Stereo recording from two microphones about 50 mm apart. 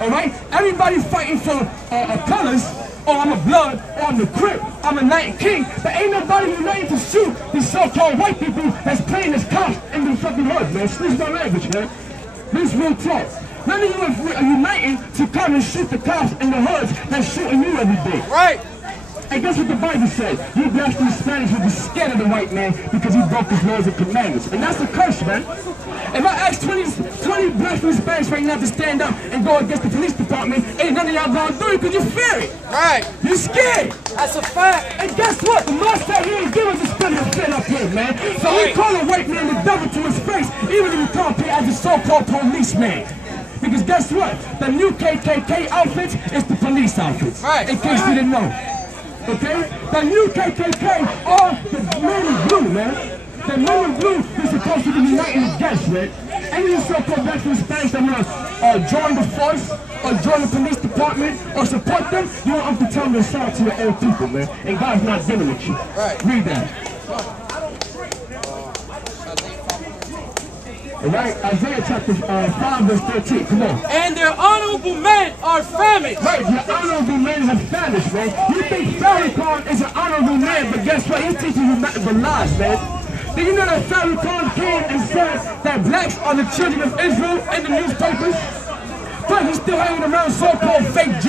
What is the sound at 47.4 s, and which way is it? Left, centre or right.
Speech, centre.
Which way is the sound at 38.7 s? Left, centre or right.
Centre.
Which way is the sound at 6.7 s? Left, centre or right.
Right.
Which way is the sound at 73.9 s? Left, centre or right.
Centre.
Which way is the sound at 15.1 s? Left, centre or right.
Centre.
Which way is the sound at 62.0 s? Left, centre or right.
Left.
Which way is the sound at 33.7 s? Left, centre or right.
Centre.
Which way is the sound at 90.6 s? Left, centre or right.
Left.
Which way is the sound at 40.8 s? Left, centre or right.
Left.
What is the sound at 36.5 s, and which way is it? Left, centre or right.
A man's voice, centre.